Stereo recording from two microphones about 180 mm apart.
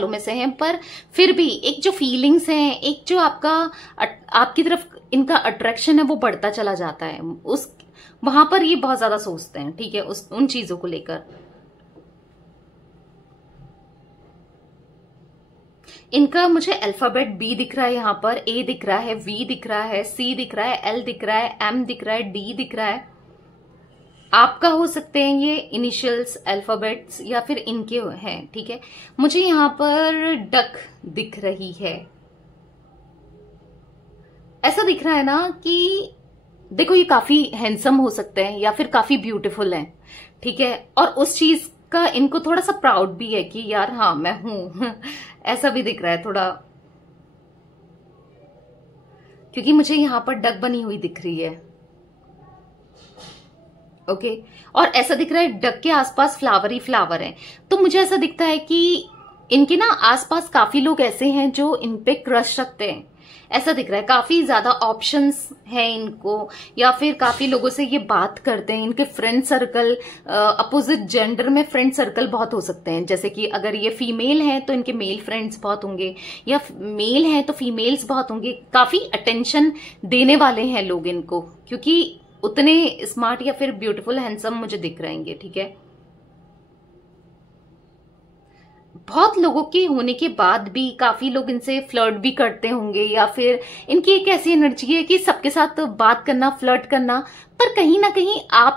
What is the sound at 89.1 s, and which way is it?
A woman's voice, 5° right (ahead or behind).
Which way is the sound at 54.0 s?
15° left (ahead or behind).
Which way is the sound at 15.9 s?
Centre (ahead or behind).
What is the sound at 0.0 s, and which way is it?
A woman's voice, centre (ahead or behind).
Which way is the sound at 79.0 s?
5° left (ahead or behind).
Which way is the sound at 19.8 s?
5° left (ahead or behind).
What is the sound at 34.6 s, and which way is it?
A woman's voice, 15° left (ahead or behind).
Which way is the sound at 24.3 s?
5° left (ahead or behind).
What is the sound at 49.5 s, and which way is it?
A woman's voice, 15° left (ahead or behind).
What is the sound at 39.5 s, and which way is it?
A woman's voice, 10° left (ahead or behind).